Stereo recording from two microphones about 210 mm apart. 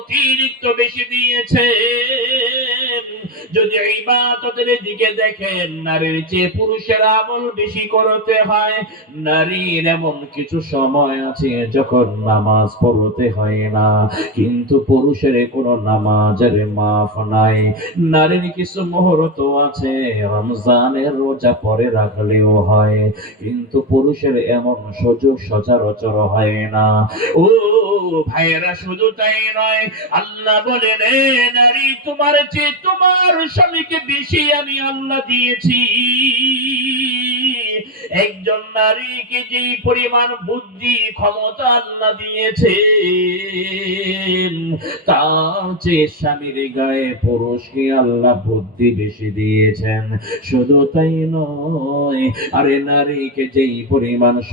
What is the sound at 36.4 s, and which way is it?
Music, 45° right (ahead or behind).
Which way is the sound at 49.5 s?
45° right (ahead or behind).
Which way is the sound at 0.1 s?
45° right (ahead or behind).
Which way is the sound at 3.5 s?
45° right (ahead or behind).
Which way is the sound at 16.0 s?
45° right (ahead or behind).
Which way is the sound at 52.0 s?
45° right (ahead or behind).